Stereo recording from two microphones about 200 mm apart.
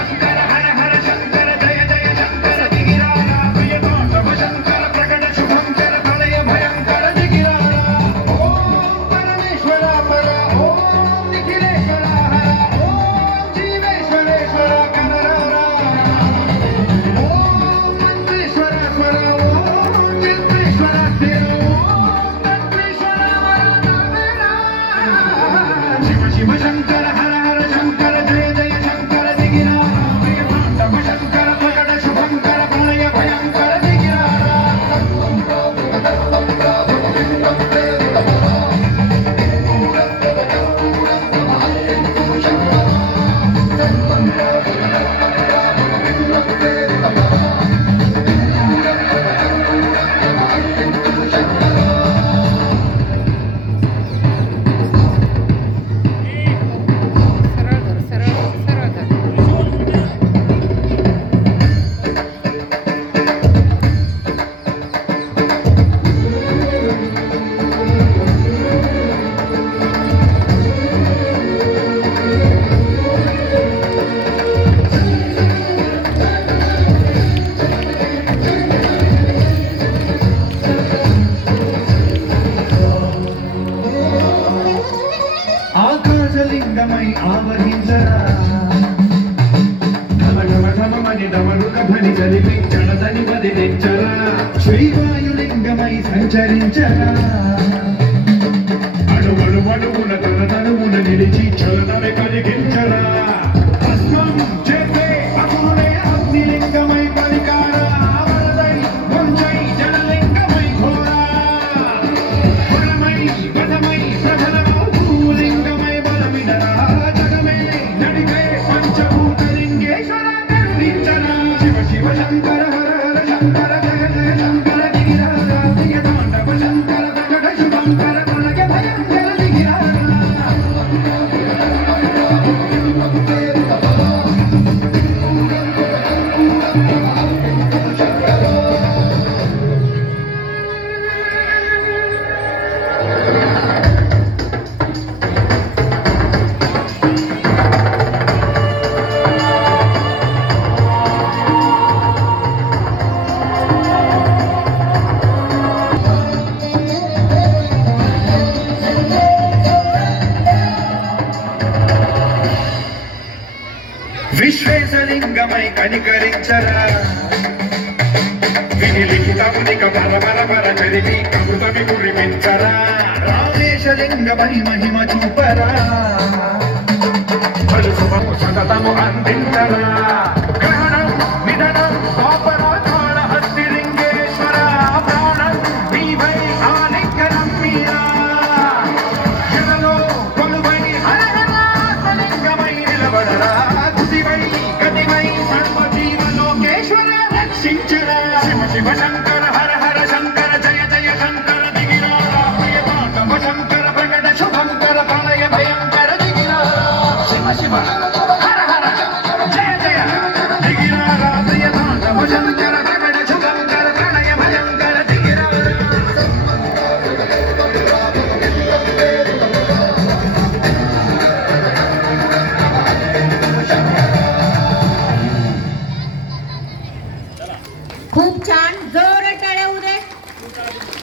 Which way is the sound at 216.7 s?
60° left (ahead or behind).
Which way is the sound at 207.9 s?
25° left (ahead or behind).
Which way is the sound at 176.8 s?
20° left (ahead or behind).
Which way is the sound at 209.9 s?
35° left (ahead or behind).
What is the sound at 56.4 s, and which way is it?
Music, 45° left (ahead or behind).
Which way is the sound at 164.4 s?
45° left (ahead or behind).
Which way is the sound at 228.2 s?
55° left (ahead or behind).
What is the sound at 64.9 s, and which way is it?
Music, 50° left (ahead or behind).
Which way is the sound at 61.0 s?
55° left (ahead or behind).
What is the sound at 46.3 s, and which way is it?
Music, 50° left (ahead or behind).